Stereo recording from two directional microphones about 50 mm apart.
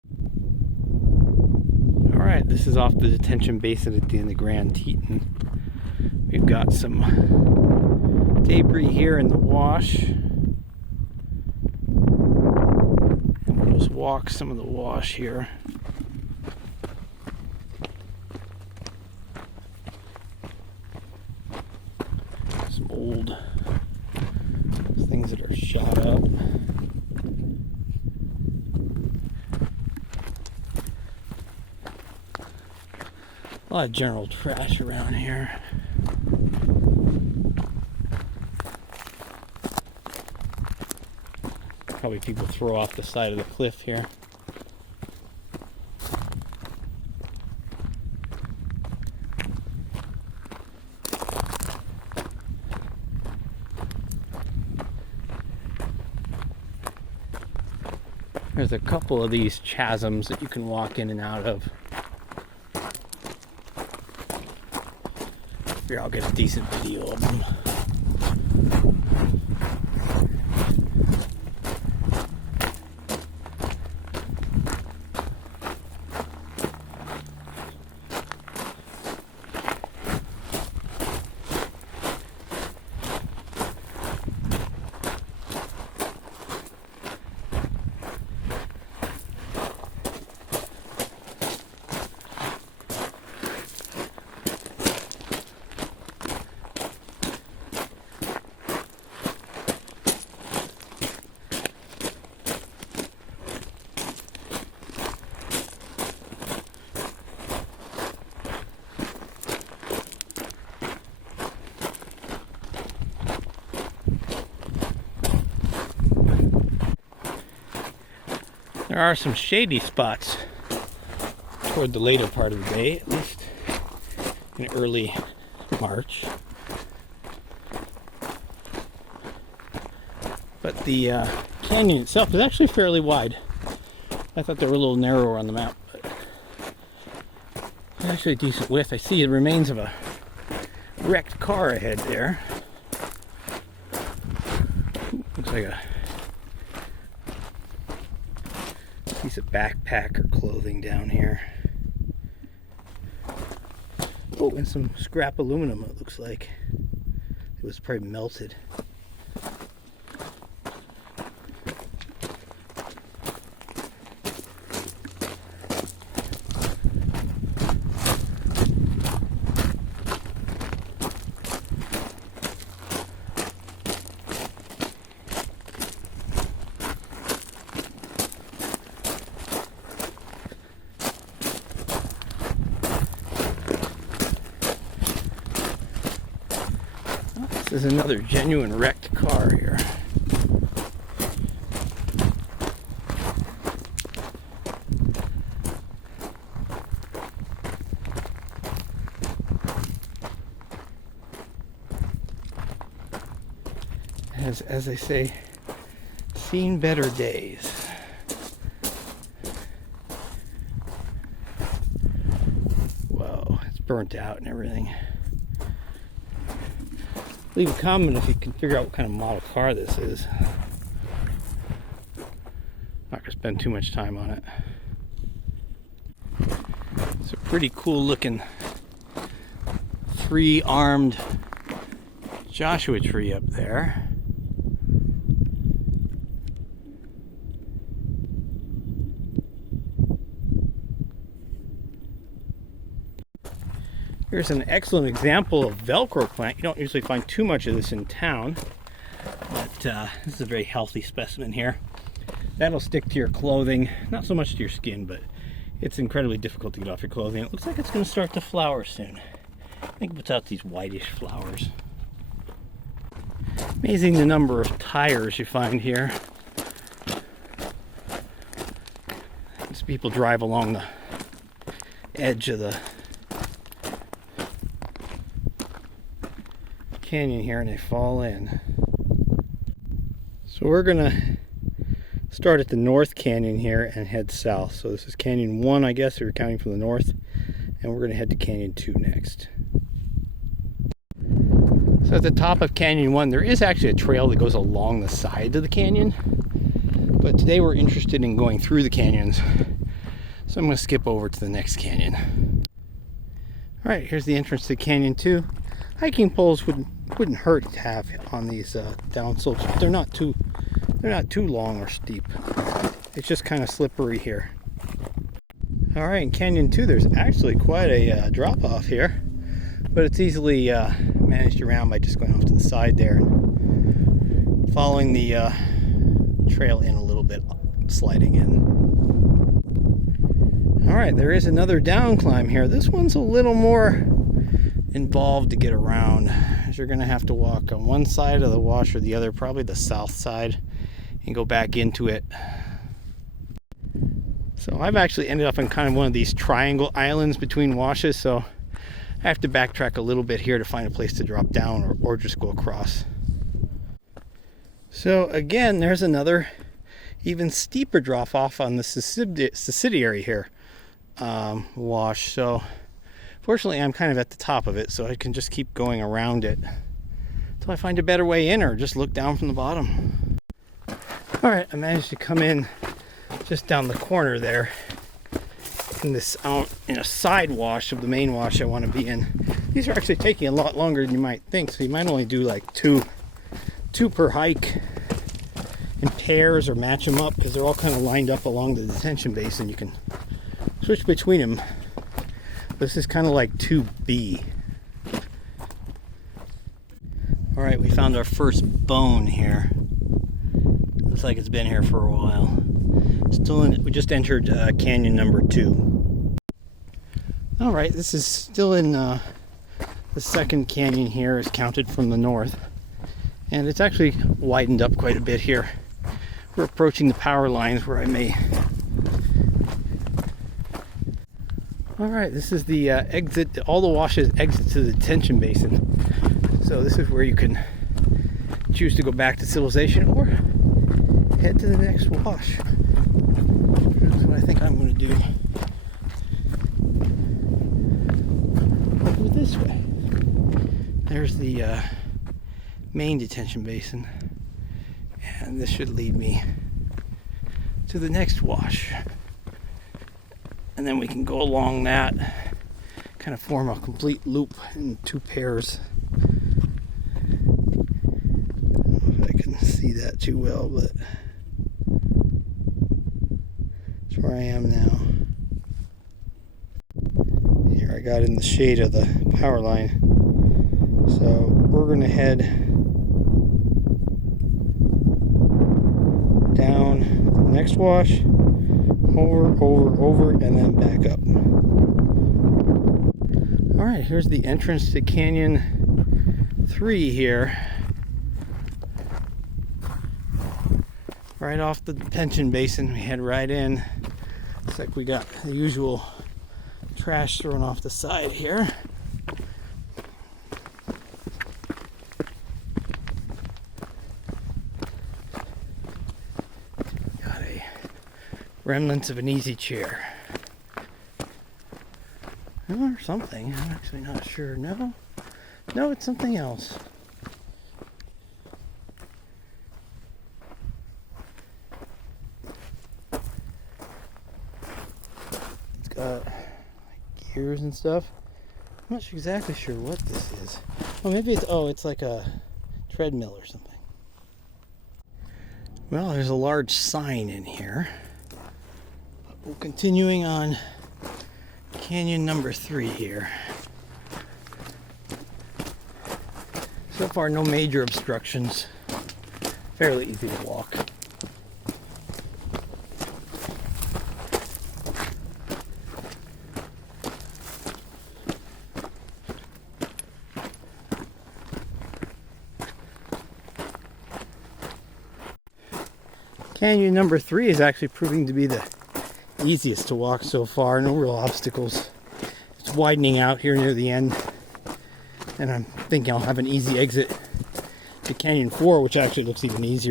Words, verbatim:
Alright, this is off the detention basin at the end of Grand Teton. We've got some debris here in the wash. And we'll just walk some of the wash here. Some old things that are shot up. A lot of general trash around here. Probably people throw off the side of the cliff here. There's a couple of these chasms that you can walk in and out of. Here, I'll get a decent video of them. There are some shady spots toward the later part of the day, at least in early March. But the uh, canyon itself is actually fairly wide. I thought they were a little narrower on the map, but actually a decent width. I see the remains of a wrecked car ahead there. Ooh, looks like a piece of backpacker clothing down here. Oh, and some scrap aluminum, it looks like. It was probably melted. This is another genuine wrecked car here. As, as they say, seen better days. Whoa, it's burnt out and everything. Leave a comment if you can figure out what kind of model car this is. Not gonna spend too much time on it. It's a pretty cool looking three-armed Joshua tree up there. Here's an excellent example of Velcro plant. You don't usually find too much of this in town, but uh, this is a very healthy specimen here. That'll stick to your clothing, not so much to your skin, but it's incredibly difficult to get off your clothing. It looks like it's going to start to flower soon. I think it puts out these whitish flowers. Amazing the number of tires you find here. As people drive along the edge of the canyon here and they fall in. So we're gonna start at the North Canyon here and head south. So this is Canyon one, I guess, if you're counting from the north, and we're gonna head to Canyon two next. So at the top of Canyon one, there is actually a trail that goes along the sides of the canyon, but today we're interested in going through the canyons, so I'm gonna skip over to the next canyon. Alright, here's the entrance to Canyon two. Hiking poles wouldn't wouldn't hurt to have on these uh, down slopes. They're not too they're not too long or steep. It's just kind of slippery here. Alright, in Canyon two there's actually quite a uh, drop off here, but it's easily uh, managed around by just going off to the side there and following the uh, trail in a little bit, sliding in. Alright, there is another down climb here. This one's a little more involved to get around, as you're going to have to walk on one side of the wash or the other, probably the south side, and go back into it. So I've actually ended up in kind of one of these triangle islands between washes, so I have to backtrack a little bit here to find a place to drop down or, or just go across. So again, there's another even steeper drop off on the subsidiary here um, wash. So fortunately I'm kind of at the top of it, so I can just keep going around it until I find a better way in, or just look down from the bottom. Alright, I managed to come in just down the corner there in this um, in a side wash of the main wash I want to be in. These are actually taking a lot longer than you might think, so you might only do like two two per hike in pairs or match them up, because they're all kind of lined up along the detention basin. You can switch between them. This is kind of like two B. Alright, we found our first bone here. Looks like it's been here for a while. Still in, we just entered uh, canyon number two. Alright, this is still in uh, the second canyon here, is counted from the north. And it's actually widened up quite a bit here. We're approaching the power lines where I may... Alright, this is the uh, exit. All the washes exit to the detention basin. So this is where you can choose to go back to civilization or head to the next wash. That's what I think I'm going to do. I'll go this way. There's the uh, main detention basin. And this should lead me to the next wash. And then we can go along that, kind of form a complete loop in two pairs. I don't know if I can see that too well, but that's where I am now. Here I got in the shade of the power line. So we're going to head down the next wash, over, over, over, and then back up. Alright, here's the entrance to Canyon three here. Right off the detention basin, we head right in. Looks like we got the usual trash thrown off the side here. Got a remnants of an easy chair. Or something, I'm actually not sure. No, no, it's something else. It's got like gears and stuff. I'm not exactly sure what this is. Oh, maybe it's, oh, it's like a treadmill or something. Well, there's a large sign in here. But we're continuing on canyon number three here. So far, no major obstructions. Fairly easy to walk. Canyon number three is actually proving to be the easiest to walk so far. No real obstacles. It's widening out here near the end, and I'm thinking I'll have an easy exit to Canyon four, which actually looks even easier.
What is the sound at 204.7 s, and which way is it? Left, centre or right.
Speech, right.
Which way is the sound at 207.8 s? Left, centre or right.
Centre.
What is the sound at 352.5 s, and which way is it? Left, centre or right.
Speech, centre.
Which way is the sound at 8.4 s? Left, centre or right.
Right.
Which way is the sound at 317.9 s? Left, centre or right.
Left.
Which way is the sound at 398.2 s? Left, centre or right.
Centre.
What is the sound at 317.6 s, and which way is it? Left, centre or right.
Speech, left.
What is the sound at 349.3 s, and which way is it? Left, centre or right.
Speech, left.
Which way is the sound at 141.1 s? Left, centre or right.
Left.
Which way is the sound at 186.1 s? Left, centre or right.
Centre.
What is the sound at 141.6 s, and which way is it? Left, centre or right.
Speech, left.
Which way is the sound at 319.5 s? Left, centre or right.
Left.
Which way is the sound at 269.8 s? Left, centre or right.
Centre.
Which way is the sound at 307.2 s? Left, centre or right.
Left.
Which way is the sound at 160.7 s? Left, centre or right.
Centre.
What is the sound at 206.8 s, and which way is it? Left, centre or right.
Speech, left.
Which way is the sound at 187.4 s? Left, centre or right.
Centre.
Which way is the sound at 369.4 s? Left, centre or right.
Centre.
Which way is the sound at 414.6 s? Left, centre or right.
Centre.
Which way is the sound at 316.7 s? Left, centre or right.
Left.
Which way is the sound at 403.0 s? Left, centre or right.
Centre.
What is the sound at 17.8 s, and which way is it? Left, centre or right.
Walk, left.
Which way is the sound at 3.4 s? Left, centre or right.
Left.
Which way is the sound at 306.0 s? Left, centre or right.
Left.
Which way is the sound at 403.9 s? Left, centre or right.
Left.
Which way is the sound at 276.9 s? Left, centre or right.
Centre.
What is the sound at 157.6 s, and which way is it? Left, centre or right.
Speech, left.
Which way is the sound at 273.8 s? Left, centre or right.
Right.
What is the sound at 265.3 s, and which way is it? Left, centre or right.
Speech, left.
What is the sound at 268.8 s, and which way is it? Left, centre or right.
Walk, centre.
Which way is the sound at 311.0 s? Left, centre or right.
Left.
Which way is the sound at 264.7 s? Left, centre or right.
Left.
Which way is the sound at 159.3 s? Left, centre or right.
Left.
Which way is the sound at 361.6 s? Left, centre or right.
Right.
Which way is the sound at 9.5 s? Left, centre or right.
Right.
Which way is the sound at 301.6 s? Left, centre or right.
Centre.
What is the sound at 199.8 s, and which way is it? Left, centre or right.
Walk, right.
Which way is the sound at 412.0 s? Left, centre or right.
Right.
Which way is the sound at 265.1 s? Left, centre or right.
Centre.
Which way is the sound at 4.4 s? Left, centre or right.
Right.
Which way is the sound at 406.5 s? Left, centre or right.
Centre.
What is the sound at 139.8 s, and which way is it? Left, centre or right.
Speech, left.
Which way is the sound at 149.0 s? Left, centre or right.
Left.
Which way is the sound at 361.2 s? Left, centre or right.
Centre.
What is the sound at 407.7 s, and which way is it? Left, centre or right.
Speech, right.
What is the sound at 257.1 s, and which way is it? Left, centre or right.
Speech, left.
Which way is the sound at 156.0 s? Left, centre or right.
Left.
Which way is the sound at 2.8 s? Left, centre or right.
Centre.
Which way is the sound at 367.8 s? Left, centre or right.
Left.